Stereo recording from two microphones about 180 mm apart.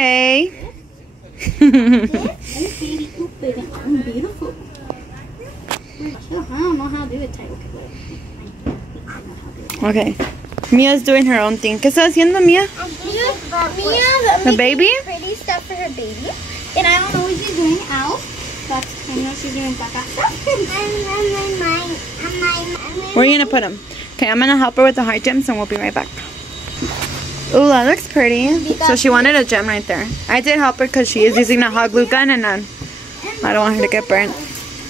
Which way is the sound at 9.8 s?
Centre (ahead or behind).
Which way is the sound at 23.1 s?
30° left (ahead or behind).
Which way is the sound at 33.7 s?
5° right (ahead or behind).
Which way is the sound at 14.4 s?
10° left (ahead or behind).